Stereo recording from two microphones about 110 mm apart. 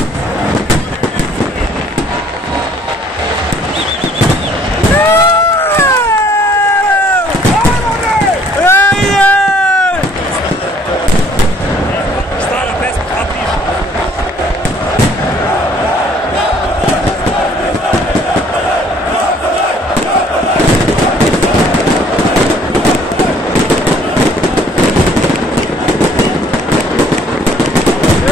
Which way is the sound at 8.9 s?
10° left (ahead or behind).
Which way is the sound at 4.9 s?
20° left (ahead or behind).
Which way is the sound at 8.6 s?
15° left (ahead or behind).